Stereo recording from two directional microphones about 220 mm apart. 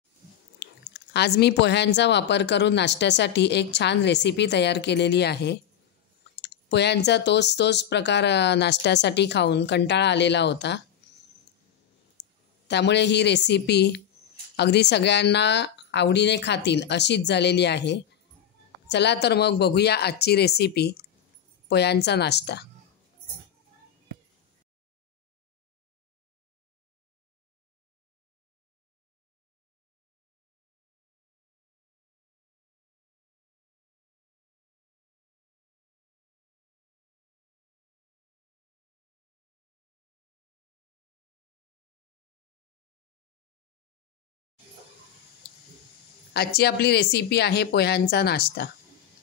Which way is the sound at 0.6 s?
50° left (ahead or behind).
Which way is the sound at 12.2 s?
50° left (ahead or behind).